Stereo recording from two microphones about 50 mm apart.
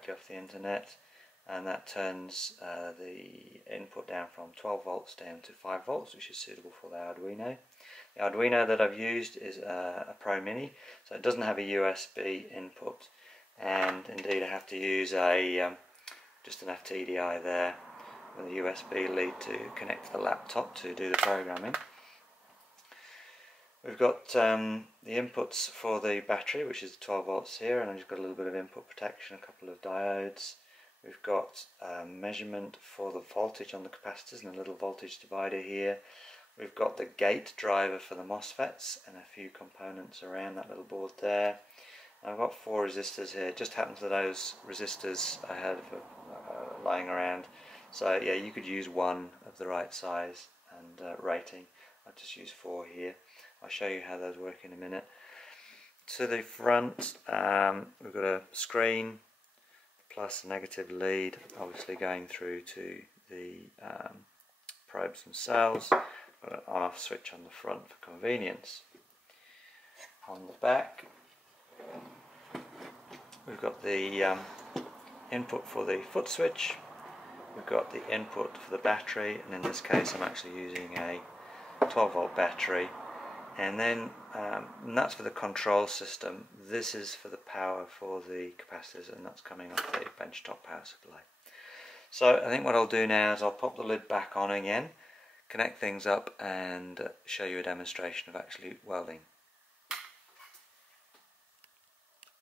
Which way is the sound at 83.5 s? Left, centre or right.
Centre.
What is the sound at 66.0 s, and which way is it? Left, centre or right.
Speech, centre.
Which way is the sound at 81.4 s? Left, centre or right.
Centre.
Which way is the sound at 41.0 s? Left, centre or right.
Centre.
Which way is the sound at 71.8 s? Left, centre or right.
Centre.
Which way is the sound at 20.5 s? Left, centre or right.
Centre.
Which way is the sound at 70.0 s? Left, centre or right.
Centre.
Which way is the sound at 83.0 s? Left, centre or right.
Centre.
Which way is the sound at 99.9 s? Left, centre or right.
Centre.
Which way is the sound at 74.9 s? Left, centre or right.
Centre.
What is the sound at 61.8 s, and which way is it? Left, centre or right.
Speech, centre.